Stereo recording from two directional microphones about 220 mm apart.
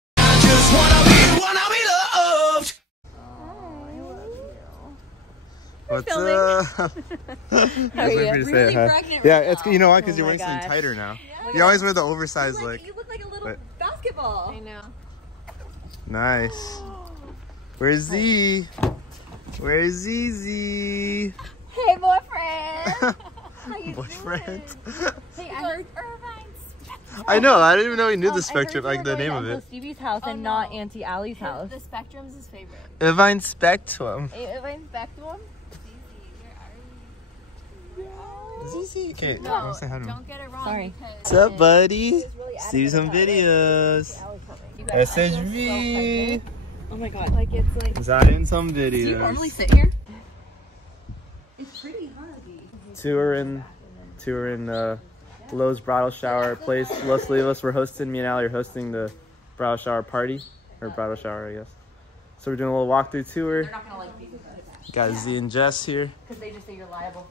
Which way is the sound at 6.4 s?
15° left (ahead or behind).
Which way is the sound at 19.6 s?
15° left (ahead or behind).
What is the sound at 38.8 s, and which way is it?
Speech, 20° left (ahead or behind).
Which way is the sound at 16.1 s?
15° left (ahead or behind).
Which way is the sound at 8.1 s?
50° left (ahead or behind).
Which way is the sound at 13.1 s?
45° right (ahead or behind).